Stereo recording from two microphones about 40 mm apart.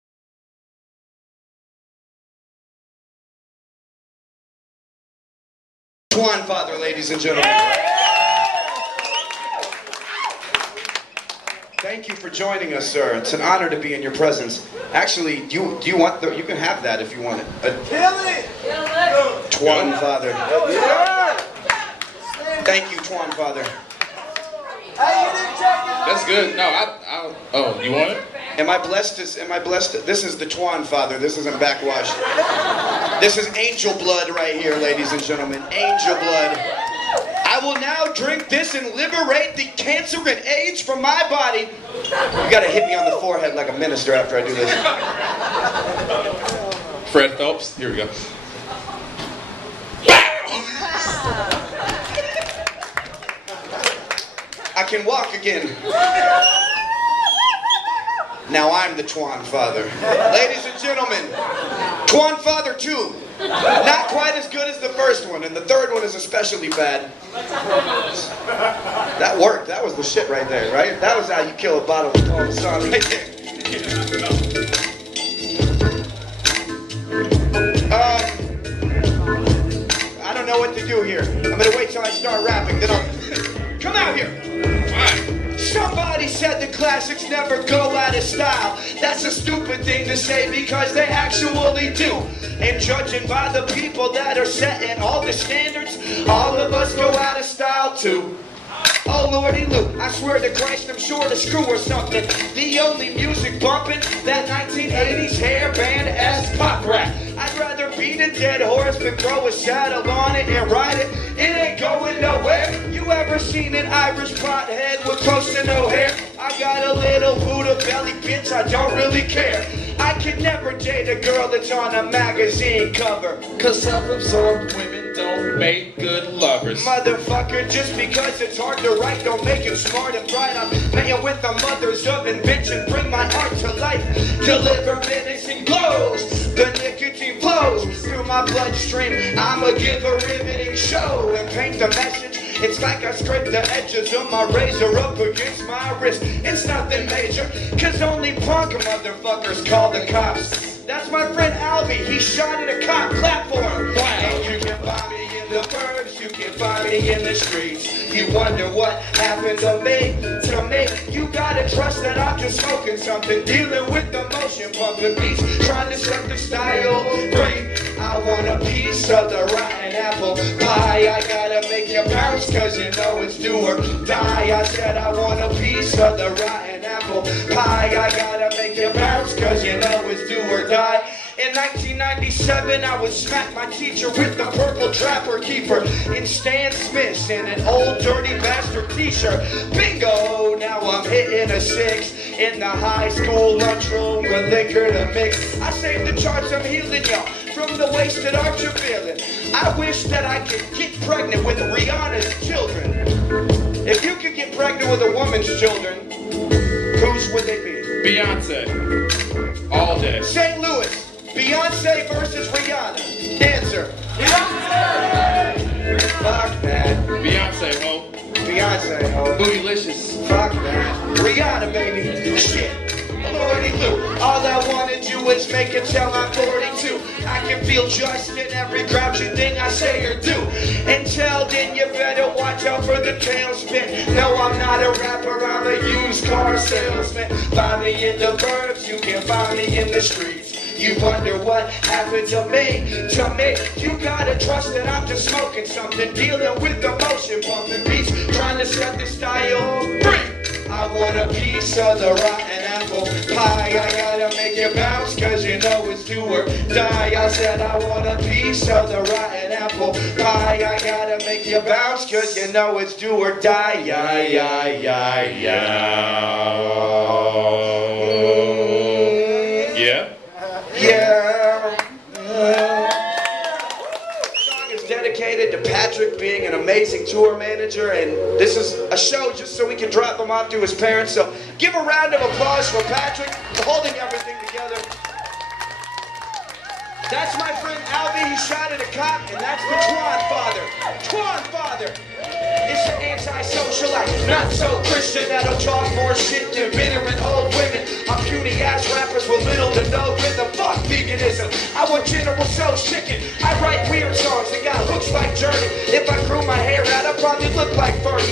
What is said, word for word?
Swan Father, ladies and gentlemen. Thank you for joining us, sir. It's an honor to be in your presence. Actually, do you do you want the? You can have that if you want it. A, Kill it! Twan Father. Thank you, Twan Father. That's good. No, I. I oh, you want it? Am I blessed? To, am I blessed? To, this is the Twan Father. This isn't backwash. This is angel blood right here, ladies and gentlemen. Angel blood. I will now drink this and liberate the cancer and AIDS from my body. You gotta hit me on the forehead like a minister after I do this. Fred Phelps. Here we go. I can walk again. Now I'm the Twan Father. Ladies and gentlemen, Twan Father two. Not quite as good as the first one, and the third one is especially bad. That worked. That was the shit right there, right? That was how you kill a bottle of Paul Masson right there. Um, I don't know what to do here. I'm gonna wait till I start rapping, then I'll... Come out here! Somebody said the classics never go out of style. That's a stupid thing to say because they actually do. And judging by the people that are setting all the standards, all of us go out of style too. Oh lordy Lou, I swear to Christ I'm sure to screw or something. The only music bumping, that nineteen eighties hair band ass pop rap. I'd rather beat a dead horse than throw a saddle on it and ride it. It ain't going nowhere. You ever seen an Irish pothead with close to no hair? I got a little Buddha belly, bitch, I don't really care. I could never date a girl that's on a magazine cover. Cause self-absorbed women don't make good lovers. Motherfucker, just because it's hard to write don't make it smart and bright. I'm playing with the mothers of invention. Bring my art to life. Deliver menacing blows. The nicotine flows through my bloodstream. I'ma give a riveting show and paint the message. It's like I scrape the edges of my razor up against my wrist. It's nothing major, cause only punk motherfuckers call the cops. That's my friend Albie, he shot at a cop, clap for him. And you can find me in the burbs, you can find me in the streets. You wonder what happened to me, to me. You gotta trust that I'm just smoking something, dealing with the motion, pumping beats, trying to set the style free. I want a piece of the rotten apple pie. I gotta make you bounce cause you know it's do or die. I said I want a piece of the rotten apple pie. I gotta make you bounce cause you know it's do or die. In nineteen ninety-seven, I would smack my teacher with the purple trapper keeper in Stan Smith's in an old dirty bastard t-shirt. Bingo! Now I'm hitting a six in the high school lunchroom with liquor to mix. I saved the charts, I'm healing y'all from the wasted art you're feeling. I wish that I could get pregnant with Rihanna's children. If you could get pregnant with a woman's children, whose would they be? Beyonce. All day. Saint Louis. Beyonce versus Rihanna. Answer. Beyonce! Fuck that. Beyonce, ho. Beyonce, ho. Bootylicious. Fuck that. Rihanna, baby. Shit. Lordy Lou. All I wanna do is make it till I'm forty-two. I can feel just in every grouchy thing I say or do. Until then, you better watch out for the tailspin. No, I'm not a rapper, I'm a used car salesman. Find me in the burbs, you can find me in the streets. You wonder what happened to me, to me. You gotta trust that I'm just smoking something, dealing with the motion, pumping beats, trying to set the style free. I want a piece of the rotten apple pie. I gotta make it bounce cause you know it's do or die. I said I want a piece of the rotten apple pie. I gotta make you bounce cause you know it's do or die. Yeah, yeah, yeah, yeah. Yeah? Yeah. This song is dedicated to Patrick being an amazing tour manager, and this is a show just so we can drop him off to his parents. So give a round of applause for Patrick for holding everything together. That's my friend Albie. He shot at a cop, and that's the Twan father. Twan father. It's an anti-socialite, not so Christian that'll talk more shit than bitter and old women. I'm puny ass rappers with little to no rhythm. Fuck veganism. I want General Tso's chicken. I write weird songs that got hooks like Journey. If I grew my hair out, I'd probably look like Fergie.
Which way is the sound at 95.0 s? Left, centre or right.
Left.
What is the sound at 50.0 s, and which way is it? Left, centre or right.
Dog, left.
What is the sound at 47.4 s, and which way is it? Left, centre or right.
A man's voice, centre.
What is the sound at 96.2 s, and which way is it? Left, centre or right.
Speech, left.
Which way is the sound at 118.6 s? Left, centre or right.
Left.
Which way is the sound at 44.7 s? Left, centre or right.
Centre.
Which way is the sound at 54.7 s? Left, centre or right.
Centre.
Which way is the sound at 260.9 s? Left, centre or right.
Centre.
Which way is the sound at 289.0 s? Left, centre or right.
Centre.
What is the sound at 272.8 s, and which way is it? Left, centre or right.
Clapping, right.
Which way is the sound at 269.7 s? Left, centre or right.
Left.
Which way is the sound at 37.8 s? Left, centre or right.
Centre.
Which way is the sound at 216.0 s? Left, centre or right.
Left.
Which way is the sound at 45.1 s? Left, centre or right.
Centre.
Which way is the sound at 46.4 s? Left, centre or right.
Centre.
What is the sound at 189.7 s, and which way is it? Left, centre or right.
Music, left.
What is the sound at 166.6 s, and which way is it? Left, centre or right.
Music, left.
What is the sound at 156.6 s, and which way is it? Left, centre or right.
Music, left.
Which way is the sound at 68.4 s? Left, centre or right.
Left.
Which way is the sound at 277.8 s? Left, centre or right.
Centre.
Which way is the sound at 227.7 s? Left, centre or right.
Left.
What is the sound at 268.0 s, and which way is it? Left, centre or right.
Mantra, centre.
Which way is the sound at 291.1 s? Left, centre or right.
Centre.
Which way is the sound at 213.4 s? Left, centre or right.
Left.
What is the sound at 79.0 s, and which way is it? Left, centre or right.
Speech, left.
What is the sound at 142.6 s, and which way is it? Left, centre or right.
Music, left.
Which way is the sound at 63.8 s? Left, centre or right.
Centre.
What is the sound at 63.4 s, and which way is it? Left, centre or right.
Speech, centre.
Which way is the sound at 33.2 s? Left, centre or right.
Centre.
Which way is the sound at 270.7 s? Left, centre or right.
Left.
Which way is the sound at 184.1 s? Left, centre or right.
Left.